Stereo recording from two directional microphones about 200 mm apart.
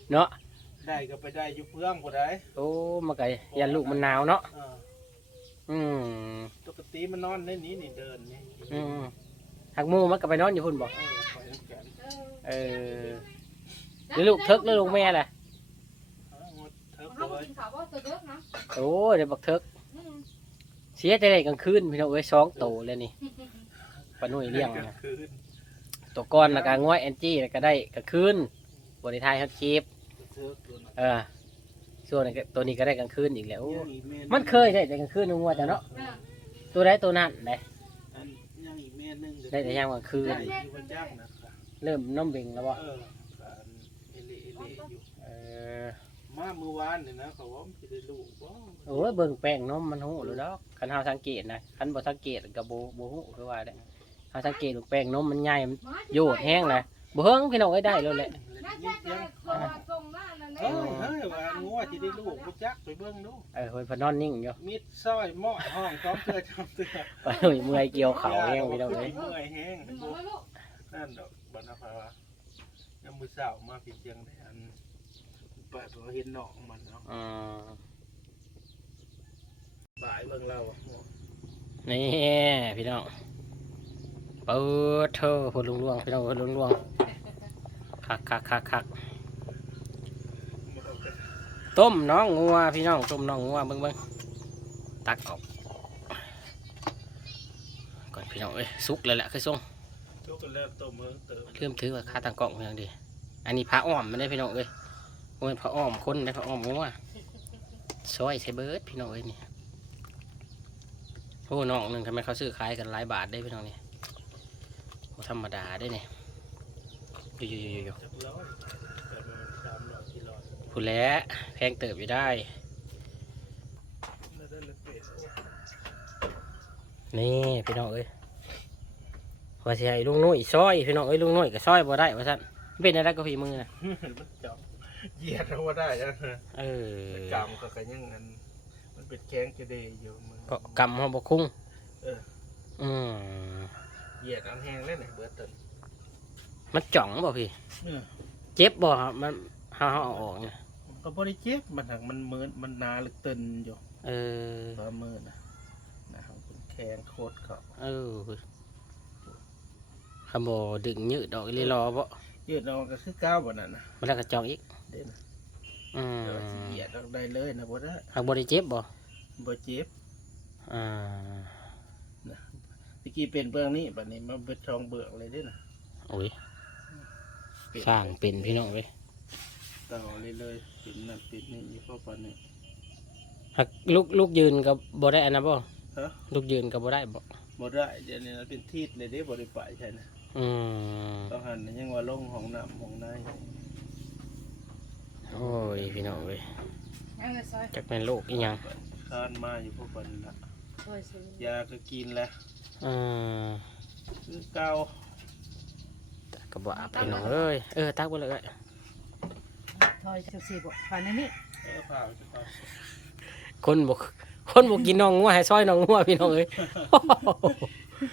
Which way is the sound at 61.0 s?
15° left (ahead or behind).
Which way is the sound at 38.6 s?
15° left (ahead or behind).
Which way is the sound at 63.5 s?
Centre (ahead or behind).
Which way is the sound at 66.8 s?
5° right (ahead or behind).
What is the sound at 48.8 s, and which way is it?
Speech, 5° left (ahead or behind).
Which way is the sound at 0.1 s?
Centre (ahead or behind).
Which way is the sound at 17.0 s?
10° left (ahead or behind).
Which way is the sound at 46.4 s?
15° left (ahead or behind).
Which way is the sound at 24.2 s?
Centre (ahead or behind).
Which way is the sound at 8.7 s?
Centre (ahead or behind).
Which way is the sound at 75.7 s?
10° left (ahead or behind).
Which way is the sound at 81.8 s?
5° left (ahead or behind).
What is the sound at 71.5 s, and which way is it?
Speech, 5° left (ahead or behind).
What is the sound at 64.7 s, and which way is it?
Speech, 10° left (ahead or behind).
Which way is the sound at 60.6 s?
Centre (ahead or behind).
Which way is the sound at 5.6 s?
Centre (ahead or behind).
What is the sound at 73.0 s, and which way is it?
Speech, 10° left (ahead or behind).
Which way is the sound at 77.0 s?
5° right (ahead or behind).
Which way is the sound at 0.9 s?
15° left (ahead or behind).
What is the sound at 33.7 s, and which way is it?
Speech, 20° left (ahead or behind).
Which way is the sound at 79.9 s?
50° left (ahead or behind).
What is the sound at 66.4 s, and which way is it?
Speech, 15° left (ahead or behind).